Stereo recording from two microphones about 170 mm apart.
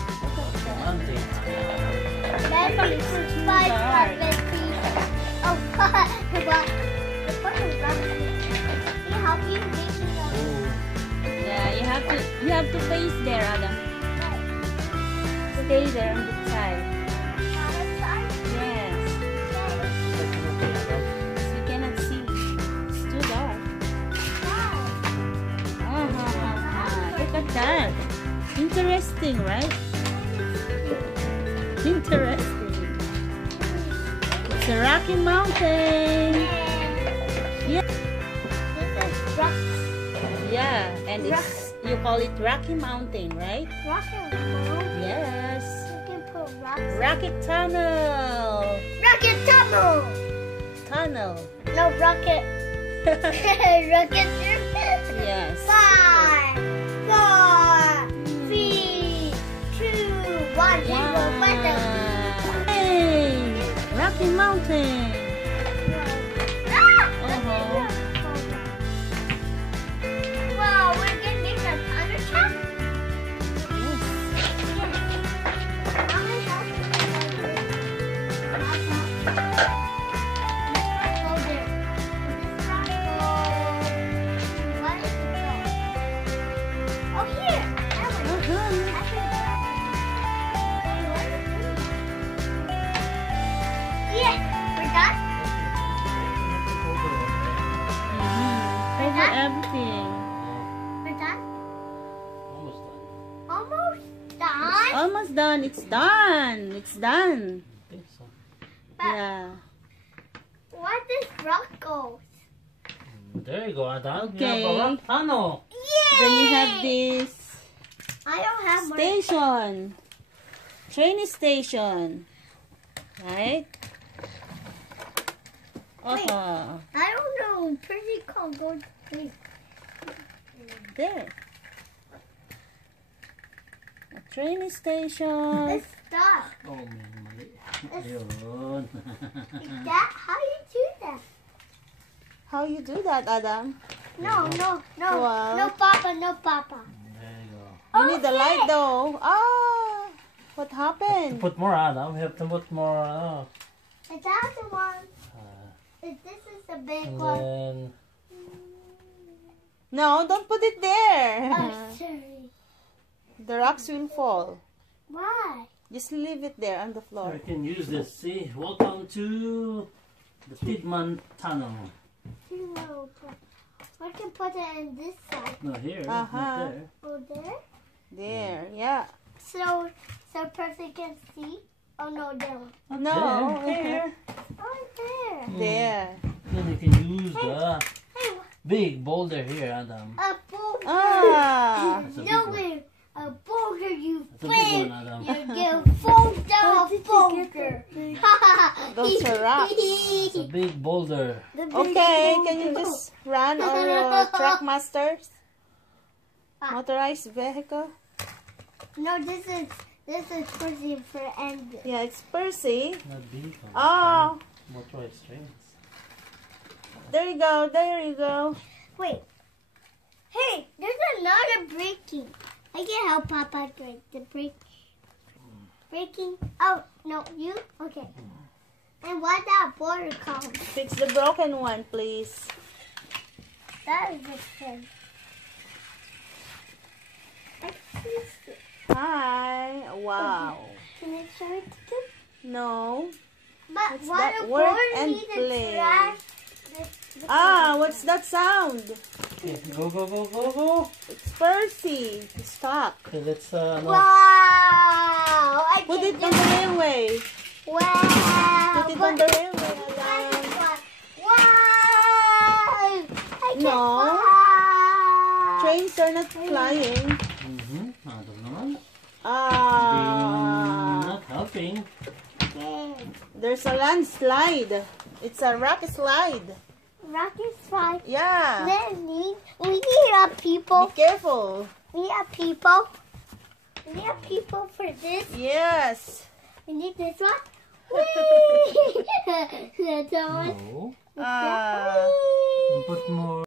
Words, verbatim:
Oh, well, the person is not. Can you help you? Yeah, you have to. You have to face there, Adam. Stay there on the side. Yes. You cannot see. It's too dark. Uh -huh. Look at that. Interesting, right? Interesting. It's a Rocky Mountain. Yeah. This is rock. Yeah, and rock. It's you call it Rocky Mountain, right? Rocky Mountain. Yes. You can put rocks. Rocket Tunnel. Rocket Tunnel. Tunnel. No rocket. Rocket. Yes. Five, four, three, two, one. Zero. Hey, Rocky Mountain. Uh-huh. Wow, we're getting a thunder truck? Yes. Oh, here. Yeah, we're done. Mm-hmm. We're done. Everything. We're done. Almost done. Almost done. It's almost done. It's done. It's done. I think so. But yeah. Where this rock goes? There you go, Adam. Okay. You have a rock tunnel. Yay! Then you have this. I don't have station. More. Train station. Right? Wait, uh-huh. I don't know. Pretty cool. Go wait. There. A train station. It's stuck. Oh man, that how you do that? How you do that, Adam? No, no, no, wow. No, Papa, no, Papa. There you go. You okay. Need the light though. Ah, what happened? Put more, Adam. We have to put more. Oh. Is that the one? This is the big and one. Then... No, don't put it there. Oh, sorry. The rocks will fall. Why? Just leave it there on the floor. I can use this. See, welcome to the Tidman Tunnel. I can put it in this side. No, here. Uh -huh. Not there. Oh, there? There, yeah. So, so person can see. Oh no, there. No, there. There. Oh, there. Mm. There. Then you can use hey. the hey. big boulder here, Adam. A boulder. Ah. No way. A boulder, you flip. You get fall down a boulder. Those are rocks. It's a big boulder. Big okay, boulder. Can you just run on your Trackmasters? Ah. Motorized vehicle? No, this is... This is Percy for and yeah, it's Percy. Not vehicle. Oh, motorized trains. There you go. There you go. Wait. Hey, there's another braking. I can help Papa break the brake. Braking. Oh no, you okay? And what that border called? Fix the broken one, please. That is a thing. I fixed it. Hi! Wow. Okay. Can I show it to them? No. But what's that work and play? Ah, what's that sound? Okay, go, go, go, go, go. It's Percy. Stop. Okay, let's, uh, no. Wow! I Put it on the railway. Wow! Put it but on the railway. Wow! I no. Fly. Trains are not flying. Mm-hmm. I don't know. Ah, not helping. There's a landslide. It's a rock slide. Rock slide? Yeah. Then we, we have people. Be careful. We have people. We have people for this. Yes. We need this one. Whee! That's all. No. Uh, put more.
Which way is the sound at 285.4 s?
5° right (ahead or behind).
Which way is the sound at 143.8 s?
5° left (ahead or behind).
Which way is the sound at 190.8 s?
20° right (ahead or behind).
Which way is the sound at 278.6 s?
20° left (ahead or behind).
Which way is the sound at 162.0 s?
25° left (ahead or behind).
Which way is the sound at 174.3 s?
20° left (ahead or behind).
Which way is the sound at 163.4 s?
20° right (ahead or behind).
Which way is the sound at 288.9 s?
20° right (ahead or behind).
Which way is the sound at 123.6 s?
60° left (ahead or behind).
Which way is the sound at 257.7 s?
5° left (ahead or behind).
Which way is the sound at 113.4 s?
Centre (ahead or behind).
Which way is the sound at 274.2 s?
20° right (ahead or behind).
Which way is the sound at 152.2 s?
25° right (ahead or behind).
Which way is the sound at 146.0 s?
30° left (ahead or behind).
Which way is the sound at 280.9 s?
20° right (ahead or behind).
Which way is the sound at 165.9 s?
20° right (ahead or behind).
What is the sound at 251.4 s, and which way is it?
Speech, 15° right (ahead or behind).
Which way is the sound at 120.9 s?
40° right (ahead or behind).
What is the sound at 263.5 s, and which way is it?
Speech, 20° right (ahead or behind).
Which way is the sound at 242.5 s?
15° right (ahead or behind).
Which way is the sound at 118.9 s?
20° right (ahead or behind).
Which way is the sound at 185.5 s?
20° right (ahead or behind).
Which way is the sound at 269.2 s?
20° right (ahead or behind).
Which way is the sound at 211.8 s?
15° right (ahead or behind).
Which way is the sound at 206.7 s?
15° right (ahead or behind).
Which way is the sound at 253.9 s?
15° left (ahead or behind).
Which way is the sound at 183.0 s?
20° right (ahead or behind).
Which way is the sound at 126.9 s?
60° left (ahead or behind).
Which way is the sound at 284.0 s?
40° left (ahead or behind).